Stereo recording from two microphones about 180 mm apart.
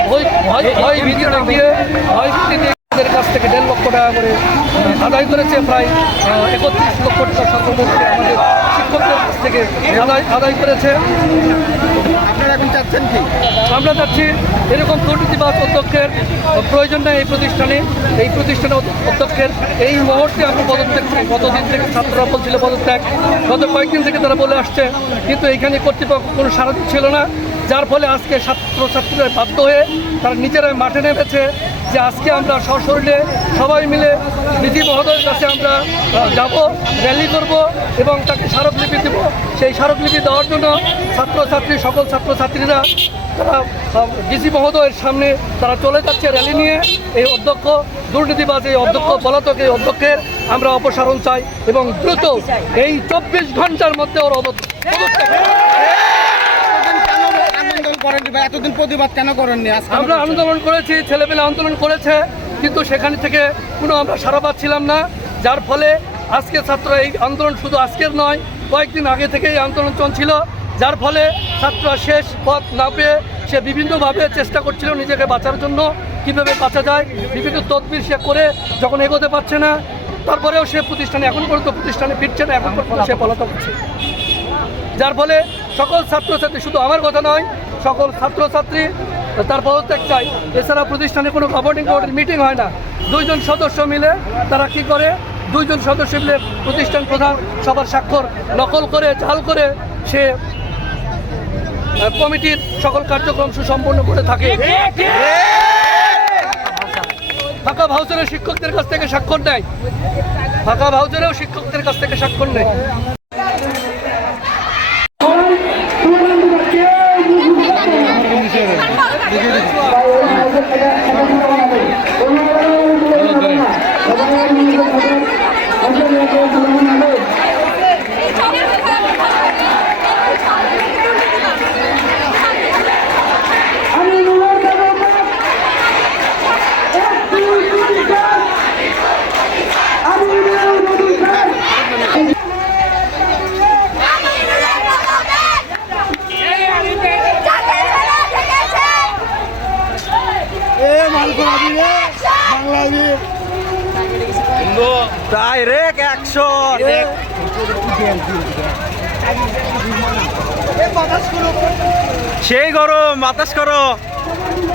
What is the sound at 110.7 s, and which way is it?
Speech, centre (ahead or behind).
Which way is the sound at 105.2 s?
Centre (ahead or behind).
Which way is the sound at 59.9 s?
10° right (ahead or behind).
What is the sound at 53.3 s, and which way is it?
Speech, centre (ahead or behind).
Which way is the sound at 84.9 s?
5° right (ahead or behind).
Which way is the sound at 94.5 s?
15° right (ahead or behind).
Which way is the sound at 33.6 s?
5° right (ahead or behind).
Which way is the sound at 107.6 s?
5° right (ahead or behind).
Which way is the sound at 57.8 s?
65° left (ahead or behind).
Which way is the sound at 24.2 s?
5° right (ahead or behind).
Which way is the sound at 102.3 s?
5° right (ahead or behind).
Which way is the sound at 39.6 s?
5° right (ahead or behind).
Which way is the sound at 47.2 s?
10° right (ahead or behind).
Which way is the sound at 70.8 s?
5° right (ahead or behind).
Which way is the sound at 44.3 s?
5° right (ahead or behind).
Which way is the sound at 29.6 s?
Centre (ahead or behind).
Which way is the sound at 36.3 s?
5° right (ahead or behind).